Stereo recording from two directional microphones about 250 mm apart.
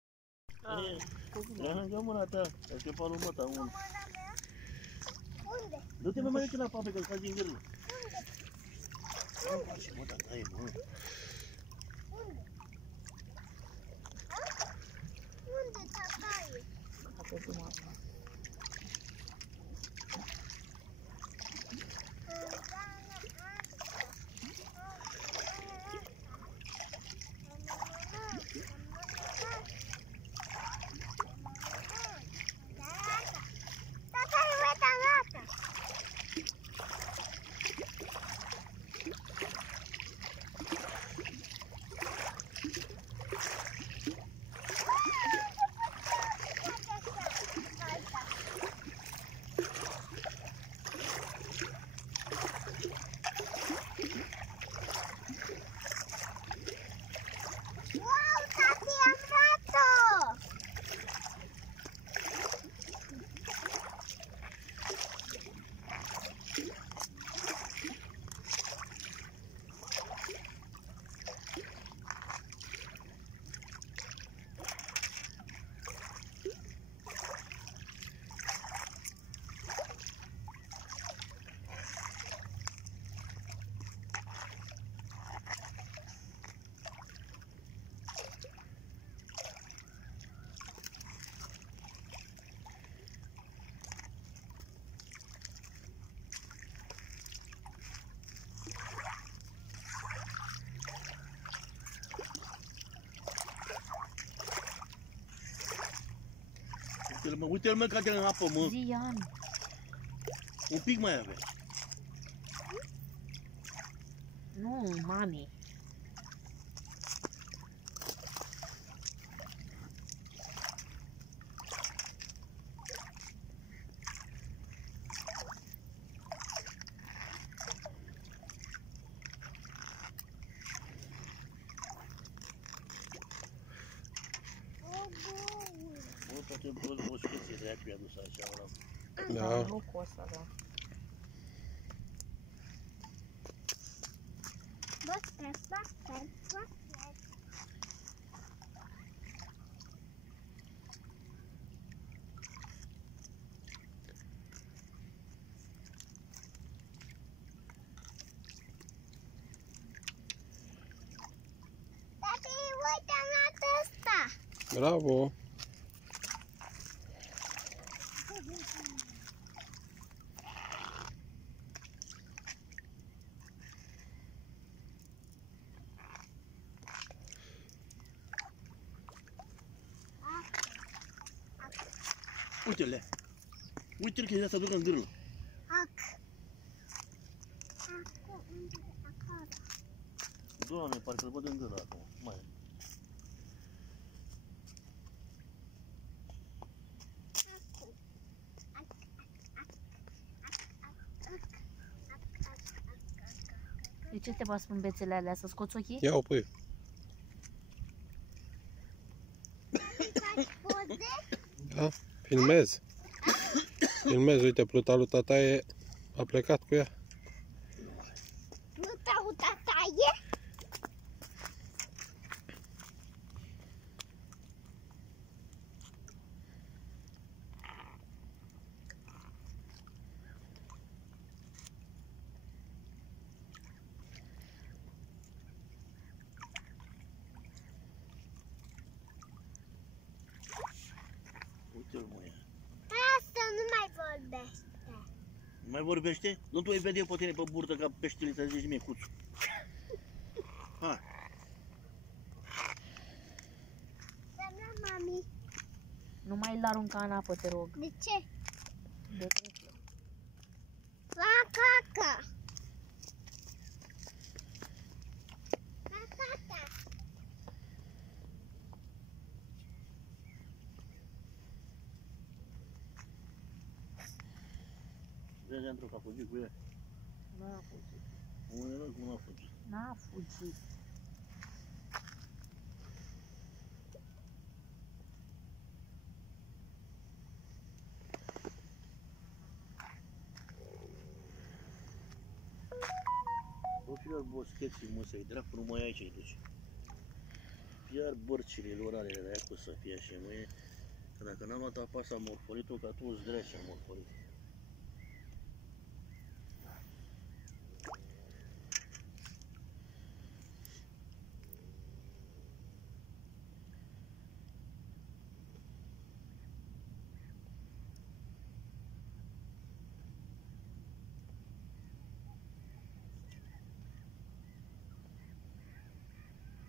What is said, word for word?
Ah, ia mâna ta, este panul măta unul. Unde? Du-te mai de la pape, că-l faci din gârlă. Unde? Ce măta ta e, bă? Unde? Unde tata e? Asta e frumoasă. Uite-l, mă, cade în apă, mă. Zian. Un pic mai avea. Nu, mami. Poate poți moșcheții de aia adus așa, ăla. Da. Nu cu ăsta, da. Bă, stai, stai, stai. Tati, uite, am luat ăsta. Bravo. Ucele. Ucele kita satu kan dulu. Ak. Aku untuk akar. Dua nih parkir bodoh dulu aku. Mai. Aku. Ak ak ak ak ak ak. İçi de basın betelerle siz koçoki. Ya opay. Da, filmez. Filmez, uite, pluta lui tata e, a plecat cu ea. Pluta lui tata e? Asta nu mai vorbește. Nu mai vorbește? Nu tu îi vede pe tine pe burtă ca peștele să zici mie cuțu. Hai. Doamna mami. Nu mai îl arunca în apă, te rog. De ce? De ce? La caca. La caca. Vezi într-o că a fugit cu ea? N-a fugit. Unde nu, cum n-a fugit? N-a fugit. O fi iar boscheții, mă, să-i dracu, nu mai ai ce-i duci. Iar bărcile lor alea de aia cum să fie așa, mă, e... Că dacă n-am luat apa asta morforit-o, că atunci îți dreași am morforit.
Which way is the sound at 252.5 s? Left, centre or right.
Centre.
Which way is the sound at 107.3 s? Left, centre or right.
Left.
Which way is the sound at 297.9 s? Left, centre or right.
Left.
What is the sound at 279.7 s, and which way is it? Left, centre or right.
Speech, centre.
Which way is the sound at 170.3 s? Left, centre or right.
Left.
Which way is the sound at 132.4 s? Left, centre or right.
Left.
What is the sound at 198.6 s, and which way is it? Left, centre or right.
Duck, left.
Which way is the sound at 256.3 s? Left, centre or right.
Centre.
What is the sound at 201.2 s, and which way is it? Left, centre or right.
Dog, left.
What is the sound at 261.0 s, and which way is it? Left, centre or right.
Speech, centre.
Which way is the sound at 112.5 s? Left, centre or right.
Centre.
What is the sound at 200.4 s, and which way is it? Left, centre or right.
Fowl, left.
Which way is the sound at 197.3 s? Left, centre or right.
Left.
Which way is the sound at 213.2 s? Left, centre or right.
Left.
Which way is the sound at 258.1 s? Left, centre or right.
Centre.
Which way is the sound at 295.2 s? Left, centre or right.
Left.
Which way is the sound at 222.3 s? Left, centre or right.
Centre.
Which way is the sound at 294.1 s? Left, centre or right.
Centre.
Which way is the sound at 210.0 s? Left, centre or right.
Left.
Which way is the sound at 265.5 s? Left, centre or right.
Right.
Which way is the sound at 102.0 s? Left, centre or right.
Right.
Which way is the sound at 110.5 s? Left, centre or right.
Left.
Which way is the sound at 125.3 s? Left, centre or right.
Centre.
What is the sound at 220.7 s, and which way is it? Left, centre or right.
Walk, centre.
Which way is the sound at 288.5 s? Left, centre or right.
Right.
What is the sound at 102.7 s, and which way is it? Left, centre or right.
Trickle, right.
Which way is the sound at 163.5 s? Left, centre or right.
Centre.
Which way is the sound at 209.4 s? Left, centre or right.
Left.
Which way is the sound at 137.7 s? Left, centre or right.
Left.